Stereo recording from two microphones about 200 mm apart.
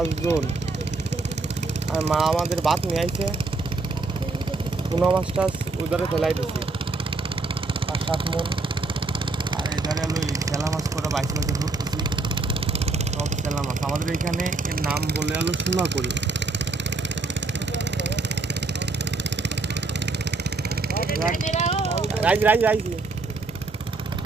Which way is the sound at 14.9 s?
55° right (ahead or behind).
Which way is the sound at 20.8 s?
50° right (ahead or behind).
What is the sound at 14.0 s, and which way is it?
Speech, 40° right (ahead or behind).